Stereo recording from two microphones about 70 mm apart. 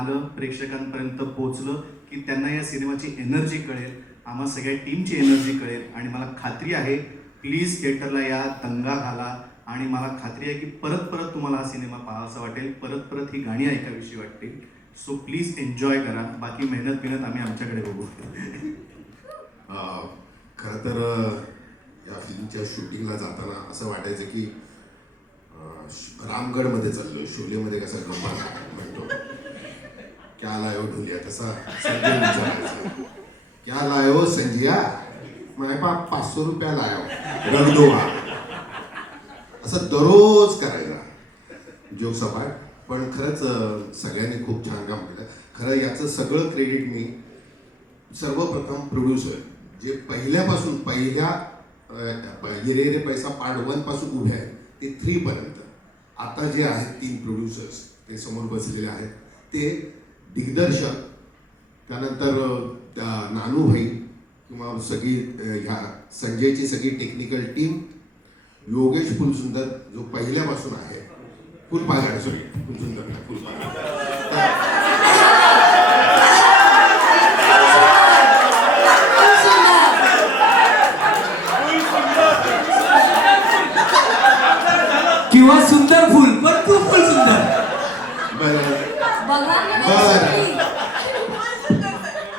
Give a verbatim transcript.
आलं, प्रेक्षकांपर्यंत पोहोचलं की त्यांना या सिनेमाची एनर्जी कळेल, आम्हा सगळ्या टीमची एनर्जी कळेल. आणि मला खात्री आहे प्लीज थिएटरला या, दंगा घाला. आणि मला खात्री आहे की परत परत तुम्हाला हा सिनेमा पाहावासा वाटेल, परत परत ही गाणी ऐकावीशी वाटतील. सो प्लीज एन्जॉय करा. बाकी मेहनत बिनत आम्ही आमच्याकडे बघू. खरं तर या फिल्मच्या शूटिंगला जाताना असं वाटायचं की रामगडमध्ये चाललो, शोलेमध्ये कसा गप्पा म्हणतो, क्या लायो ढोलिया, कसा संजय विचारायचा, क्या लायो संजिया, माझ्या पा पाचशे रुपया लायो रगदोहा, असं दररोज करायचा जोक सपाट. पण खरंच सगळ्यांनी खूप छान काम केलं. खरं याचं सगळं क्रेडिट मी सर्वप्रथम प्रोड्युसर जे पहिल्यापासून पहिल्या ये रे रे पैसा पार्ट वन पासून उभे आहेत ते थ्री पर्यंत आता जे आहेत तीन प्रोड्युसर्स ते समोर बसलेले आहेत, ते दिग्दर्शक, त्यानंतर नानू भाई किंवा सगळी ह्या संजयची सगळी टेक्निकल टीम, योगेश फुलसुंदर जो पहिल्यापासून आहे, फुलपागाड सॉरी फुलसुंदर नाही फुलपागाड, किंवा सुंदर फुल पण तू फुल सुंदर. बरं बरं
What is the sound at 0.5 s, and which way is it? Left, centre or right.
A man's voice, left.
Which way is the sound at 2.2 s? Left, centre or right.
Left.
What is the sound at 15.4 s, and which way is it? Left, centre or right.
A man's voice, left.